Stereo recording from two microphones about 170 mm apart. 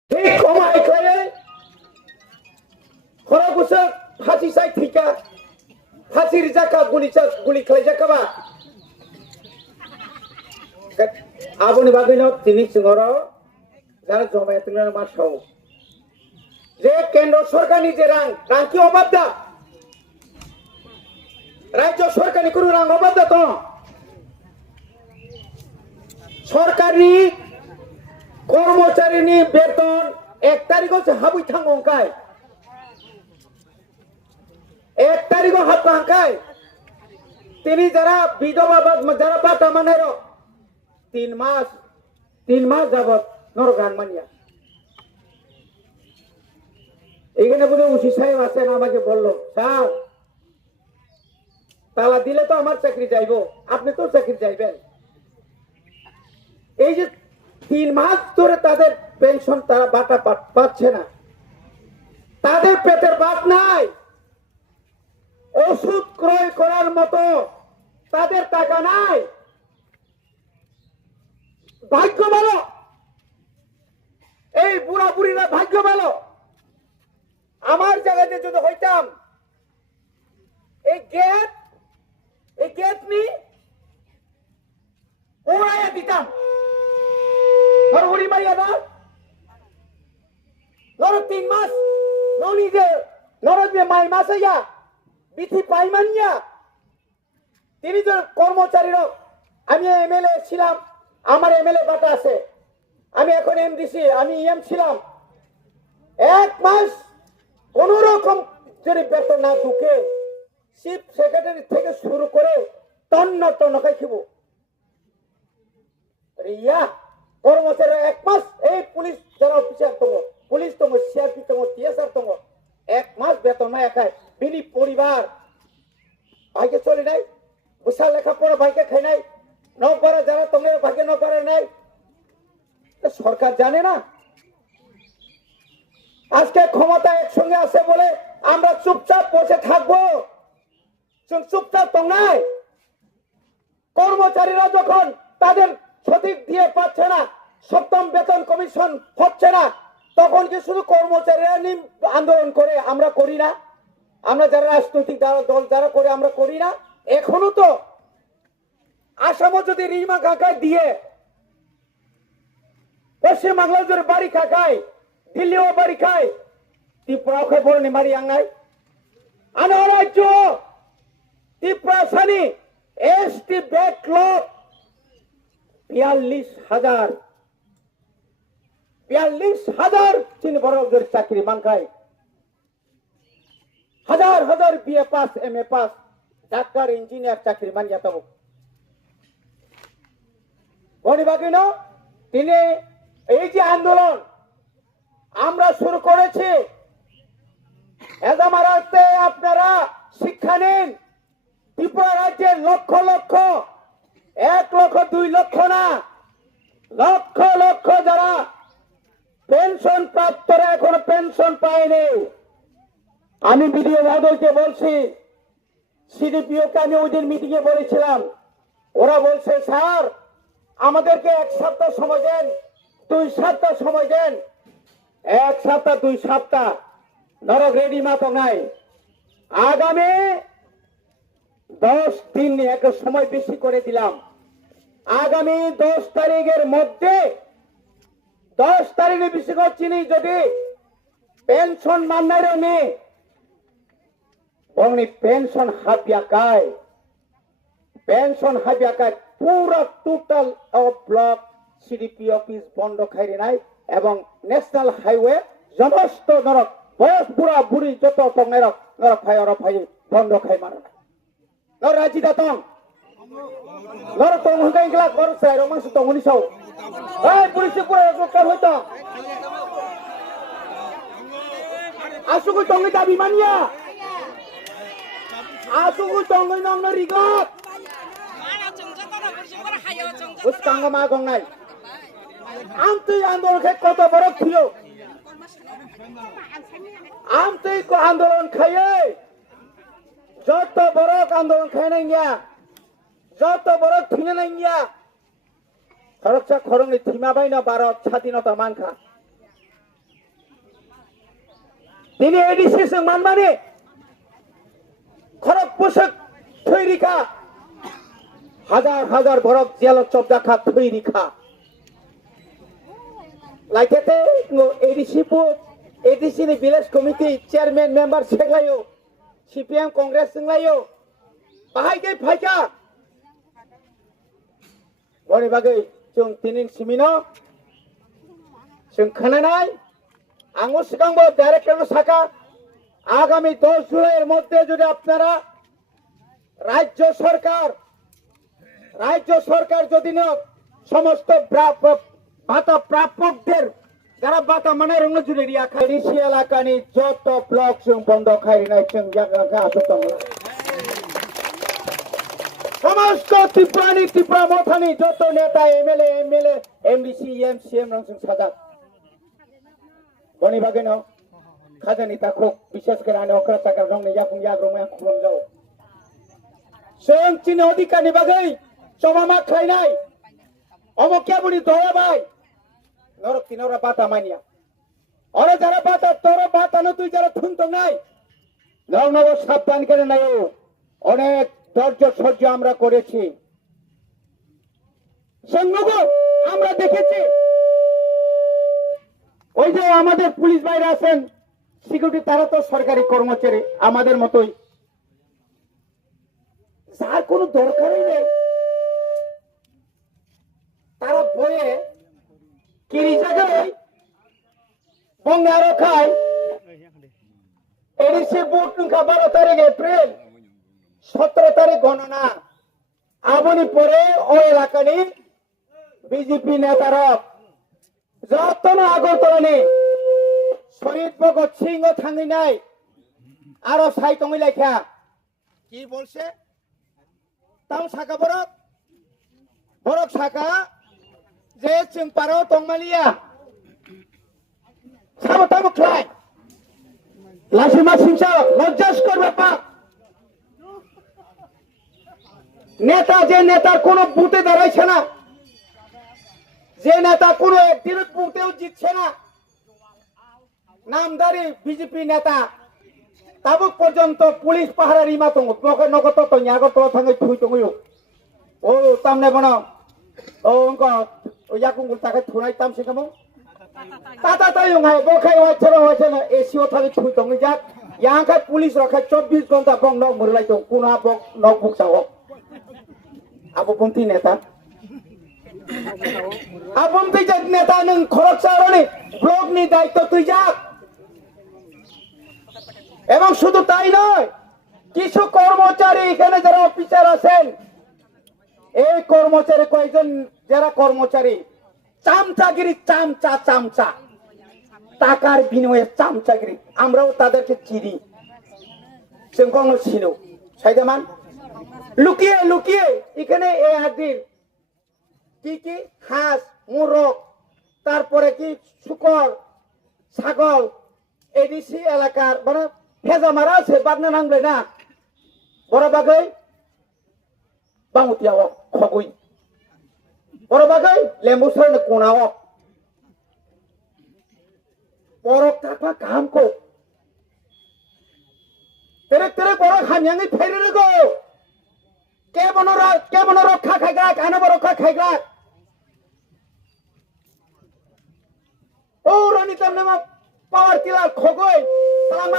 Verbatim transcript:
এই কমাই করে খরগুসা ফাঁসি চাই ঠিকা ফাঁসির জাকা গুলি গুলি খাই জাকাবা আবনি বাগিনো তিনি সিংহর যারা জমায়েত মাসাও যে কেন্দ্র সরকারনি যে রাং রাং কি অভাব দা রাজ্য সরকারি কোনো রাং অভাব দা তো সরকারি কর্মচারীনি বেতন এক তারিখ হচ্ছে হাবুই থাং অঙ্কায় এক তারিখ হাত হাঙ্কায় তিনি যারা বিধবা যারা বাটা মানের তিন মাস তিন মাস যাবত নরগান মানিয়া এখানে বলে উসি সাহেব আছেন আমাকে বললো স্যার তালা দিলে তো আমার চাকরি যাইব আপনি তো চাকরি যাইবেন এই যে তিন মাস ধরে তাদের পেনশন তারা বাটা পাচ্ছে না তাদের পেটের ভাত নাই ওষুধ ক্রয় করার মতো তাদের টাকা নাই ভাগ্য ভালো এই বুড়া বুড়িরা ভাগ্য ভালো আমার জায়গাতে যদি হইতাম এই গেট এই গেট নি উড়াইয়া দিতাম আর উড়ি মারিয়া না নর তিন মাস ননি যে নরদ যে মাই মাস হইয়া বিধি পাইমানিয়া তিনি যে কর্মচারীরা আমি এমএলএ ছিলাম আমার এমএলএ বাটা আছে আমি এখন এমডিসি আমি ইএম ছিলাম এক মাস কোন রকম যদি বেতন না ঢুকে চিফ সেক্রেটারি থেকে শুরু করে তন্ন তন্ন খাইব ইয়া কর্মচারী এক মাস এই পুলিশ যারা অফিসার তম পুলিশ তম সিআরপি তম টিএসআর তম এক মাস বেতন না একাই বিনি পরিবার ভাইকে চলে নাই বুঝা লেখাপড়া ভাইকে খাই নাই নকরা যারা তোমার ভাগে নকরা নাই সরকার জানে না আজকে ক্ষমতা একসঙ্গে আছে বলে আমরা চুপচাপ বসে থাকবো চুপচাপ তো নাই কর্মচারীরা যখন তাদের সঠিক দিয়ে পাচ্ছে না সপ্তম বেতন কমিশন হচ্ছে না তখন কি শুধু কর্মচারীরা আন্দোলন করে আমরা করি না আমরা যারা রাজনৈতিক দল যারা করে আমরা করি না এখনো তো আসামও যদি রিমা কাকায় দিয়ে পশ্চিম বাংলার যদি বাড়ি খাকায় দিল্লিও বাড়ি খায় ত্রিপুরাও খায় বড় নিমারি আঙ্গাই আনো রাজ্য ত্রিপুরা সানি এসটি ব্যাকলগ বিয়াল্লিশ হাজার বিয়াল্লিশ হাজার চীন বড়দের চাকরি মানখায় হাজার হাজার BA pass M A pass doctor engineer চাকরি মানিয়া তব গণিবাগিন তিনি এই যে আন্দোলন আমরা শুরু করেছি এদামারাতে আপনারা শিক্ষা নিন ত্রিপুরা রাজ্যের লক্ষ লক্ষ এক লক্ষ দুই লক্ষ না লক্ষ লক্ষ যারা পেনশন প্রাপ্তরা এখনো পেনশন পায়নি আমি বিডিও মহোদয়কে বলছি সিডিপিওকে আমি ওই দিন মিটিং এ বলেছিলাম ওরা বলছে স্যার আমাদেরকে এক সপ্তাহ সময় দেন দুই সপ্তাহ সময় দেন এক সপ্তাহ দুই সপ্তাহ নরক রেডি মাতো নাই আগামী দশ দিন একটা সময় বেশি করে দিলাম আগামী দশ তারিখের মধ্যে দশ তারিখে বেশি করছি যদি পেনশন মান্নার নেই বংনি পেনশন হাবিয়াকায় পেনশন হাবিয়াকায় পুরা total of block CDP office বন্ধ খাইরে নাই এবং ন্যাশনাল হাইওয়ে সমস্ত নরক বয়স বুড়া বুড়ি যত নরক নরক ভাই অরব ভাই বন্ধ খাই মারা নাই নর রাজিদা তং নর তং হগাই গলা করছে রমাংশ তং উনিশাও এই পুলিশ পুরা রক্ষা হইতো আসুকু তং দাবি মানিয়া আসুকু তং নং রিগত উস্কাঙ্গ মা গং নাই আমতে আন্দোলন খাই কত বড় থিও আমতে আন্দোলন খাইয়ে যত বড় আন্দোলন খাই নাই গিয়া যত বড় থিনে নাই গিয়া খরচা খরংনি থিমাবাই না ভারত স্বাধীনতা মানখা তিনি এই ডিসিশন মানমানে খরক পোশাক থৈরিখা হাজার হাজার বরফ জেল চবদাখা থৈরিখা লাইকেতে এডিসি এডিসি नि village committee chairman member সেগলাयो CPM Congress संलायो बाहायगे फायका बनि बागै जों दिनैनि सिमिनो जों खोनानाय आंबो सिगांबो डाइरेक्टर साखा आगामी दस जुलाइर मध्य যদি আপনারা রাজ্য সরকার রাজ্য সরকার যদি সমস্ত ভাতা প্রাপকদের যারা ভাতা মানে রঙ জুড়ে রিয়া খাইরিসি এলাকানি যত ব্লক जों বন্ধ খাইরি নাই जों জায়গা আততং সমস্ত ত্রিপুরানি ত্রিপুরা মথানি যত নেতা এমএলএ এমএলএ এমডিসি এমসিএম রং जों সাজা বনি বাগেন খাজানি তাখো বিশেষ করে আনে অকরা টাকা রং নে ইয়াকুং ইয়াগ্রমে খুম যাও जों চিনি অধিকারনি বাগै সমামা খাইনাই অমকিয়া বুনি দয়া ভাই নরক তিনরা বাতা মানিয়া আরে যারা বাতা তোর বাতা না তুই যারা থুন তো নাই নব নব সাবধান করে নাও অনেক ধৈর্য সহ্য আমরা করেছি সংগব আমরা দেখেছি ওই যে আমাদের পুলিশ ভাইরা আছেন সিকিউরিটি তারা তো সরকারি কর্মচারী আমাদের মতই যার কোনো দরকারই নেই তারা বয়ে কিরি জায়গায় বঙ্গারো খায় এডিসি বুট নুকা বারো তারিখ এপ্রিল সতেরো তারিখ গণনা আবনি পরে ও এলাকানি বিজেপি নেতারা যতন আগরতলানি শহীদ ভগৎ সিংহ থাঙ্গি নাই আরো সাইটঙ্গি লেখা কি বলছে তাও শাখা বরক বরক শাখা যে जों পারো তংমালিয়া সাবতাম খাই লাসিমা সিংসা লজ্জাস করবে পাক নেতা যে নেতার কোনো বুথে দাঁড়াইছে না যে নেতা কোনো একদিন বুথেও জিতছে না নামদারি বিজেপি নেতা তাবুক পর্যন্ত পুলিশ পাহারা রিমা তং নগত তো ন্যাগত থাঙ্গি থুই তংয়ো ও তামনে বন ও অঙ্ক ইয়াকুং তাকে থুনাই তাম সেকামো তাতা তাইং হাই বখাই ওয়াছরা ওয়াছনা এসিও থাকি থুই তংনি যাক ইয়াংখা পুলিশ রক্ষা চব্বিশ ঘন্টা বং নক মুরলাই তং পুনা বক নক বুক সাও আবো পন্থী নেতা আপন তুই যে নেতা নং খরচ চারনি ব্লক নি দায়িত্ব তুই যাক এবং শুধু তাই নয় কিছু কর্মচারী এখানে যারা অফিসার আছেন এই কর্মচারী কয়েকজন যারা কর্মচারী চামচাগিরি চামচা চামচা টাকার বিনিময়ে চামচাগিরি আমরাও তাদেরকে চিনি जों গঙ্গ ছিল সাইদামান লুকিয়ে লুকিয়ে এখানে এই হাদির কি কি হাঁস মোরগ তারপরে কি শুকর ছাগল এডিসি এলাকার মানে ফেজা মারা আছে বাগনা নাংবে না বড় বাগৈ বামুতিয়াও খগুই বড় বাগৈ লেম্বু সরনে কোনাও বড় টাকা কামকো তেরে তেরে বড় খামিয়াঙ্গি ফেরে রে গো কে বনরা কে বন রক্ষা খাইগা কানা রক্ষা খাইগা ও রানী তামনে পাওয়ার কিলা খগই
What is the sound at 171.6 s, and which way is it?
A man's voice, 40° right (ahead or behind).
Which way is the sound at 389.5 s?
45° right (ahead or behind).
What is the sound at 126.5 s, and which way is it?
A man's voice, 45° right (ahead or behind).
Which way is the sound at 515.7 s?
45° right (ahead or behind).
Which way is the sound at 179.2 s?
35° right (ahead or behind).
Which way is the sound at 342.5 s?
45° right (ahead or behind).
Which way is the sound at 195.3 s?
40° right (ahead or behind).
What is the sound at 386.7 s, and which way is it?
Busy signal, 50° right (ahead or behind).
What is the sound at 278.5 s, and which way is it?
Chatter, 45° left (ahead or behind).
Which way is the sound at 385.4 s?
45° right (ahead or behind).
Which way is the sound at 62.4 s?
50° right (ahead or behind).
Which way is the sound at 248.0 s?
40° right (ahead or behind).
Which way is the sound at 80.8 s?
45° right (ahead or behind).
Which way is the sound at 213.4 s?
45° right (ahead or behind).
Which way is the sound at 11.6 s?
35° right (ahead or behind).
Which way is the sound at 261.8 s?
35° right (ahead or behind).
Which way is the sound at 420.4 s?
45° right (ahead or behind).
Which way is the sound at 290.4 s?
40° right (ahead or behind).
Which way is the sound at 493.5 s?
40° right (ahead or behind).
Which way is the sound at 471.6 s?
45° right (ahead or behind).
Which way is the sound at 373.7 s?
45° right (ahead or behind).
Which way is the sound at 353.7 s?
40° right (ahead or behind).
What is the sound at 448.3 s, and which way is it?
Speech, 45° right (ahead or behind).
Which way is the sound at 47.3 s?
40° right (ahead or behind).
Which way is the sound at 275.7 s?
45° right (ahead or behind).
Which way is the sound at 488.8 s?
40° right (ahead or behind).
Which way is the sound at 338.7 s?
25° right (ahead or behind).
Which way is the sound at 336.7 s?
40° right (ahead or behind).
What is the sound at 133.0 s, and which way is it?
Speech, 40° right (ahead or behind).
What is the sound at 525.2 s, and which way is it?
Speech, 40° right (ahead or behind).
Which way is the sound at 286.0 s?
55° left (ahead or behind).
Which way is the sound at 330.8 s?
45° right (ahead or behind).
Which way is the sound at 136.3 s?
45° right (ahead or behind).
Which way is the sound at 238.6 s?
40° right (ahead or behind).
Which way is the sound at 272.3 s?
40° right (ahead or behind).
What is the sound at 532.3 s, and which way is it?
Speech, 40° right (ahead or behind).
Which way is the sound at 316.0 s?
40° right (ahead or behind).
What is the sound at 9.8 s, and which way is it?
Gargling, 45° right (ahead or behind).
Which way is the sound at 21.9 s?
35° right (ahead or behind).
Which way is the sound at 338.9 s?
50° right (ahead or behind).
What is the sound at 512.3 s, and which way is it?
A man's voice, 30° right (ahead or behind).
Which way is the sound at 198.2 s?
40° right (ahead or behind).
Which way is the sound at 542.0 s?
40° right (ahead or behind).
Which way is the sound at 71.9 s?
40° right (ahead or behind).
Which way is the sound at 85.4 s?
45° right (ahead or behind).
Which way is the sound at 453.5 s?
40° right (ahead or behind).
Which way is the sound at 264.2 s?
40° right (ahead or behind).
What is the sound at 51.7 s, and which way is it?
A man's voice, 45° right (ahead or behind).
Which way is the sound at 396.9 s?
45° right (ahead or behind).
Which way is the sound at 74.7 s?
35° right (ahead or behind).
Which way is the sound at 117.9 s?
40° right (ahead or behind).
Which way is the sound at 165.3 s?
45° right (ahead or behind).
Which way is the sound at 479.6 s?
50° right (ahead or behind).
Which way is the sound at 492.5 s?
60° right (ahead or behind).